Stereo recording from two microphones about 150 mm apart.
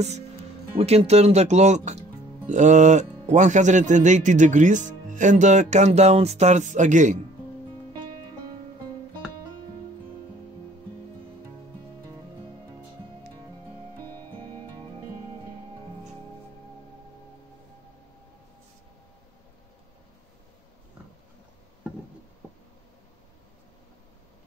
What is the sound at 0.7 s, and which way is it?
Speech, 45° right (ahead or behind).